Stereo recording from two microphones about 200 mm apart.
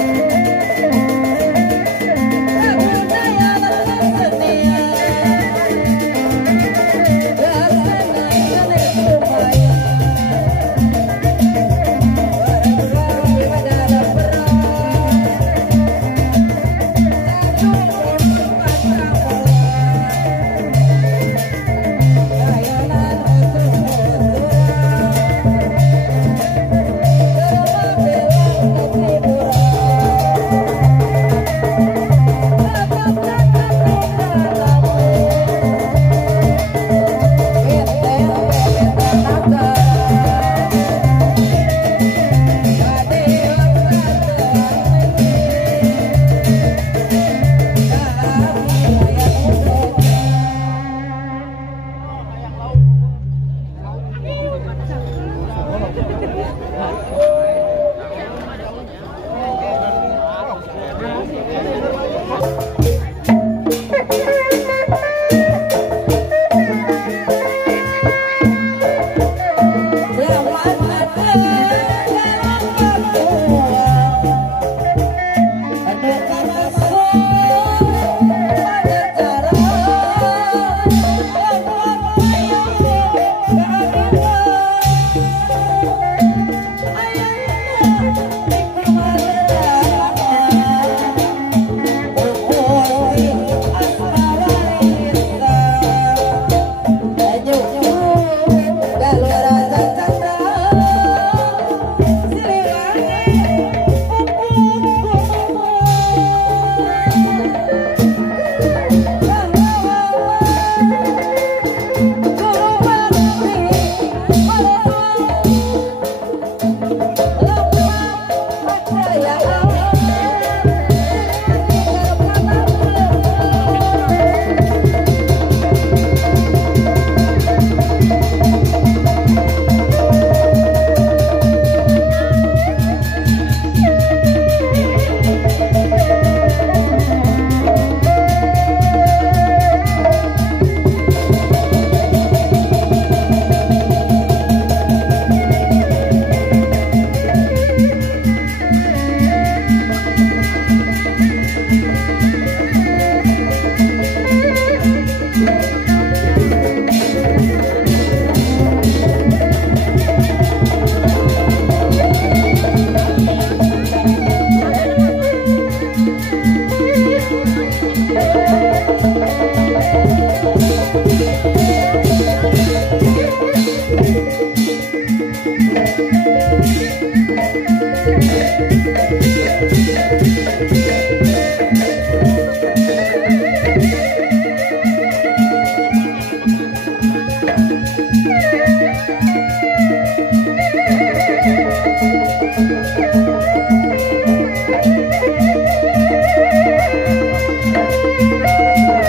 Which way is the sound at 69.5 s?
30° right (ahead or behind).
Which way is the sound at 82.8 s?
35° right (ahead or behind).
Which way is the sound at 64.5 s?
10° right (ahead or behind).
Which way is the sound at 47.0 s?
45° right (ahead or behind).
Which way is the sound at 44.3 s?
45° right (ahead or behind).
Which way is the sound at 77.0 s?
30° right (ahead or behind).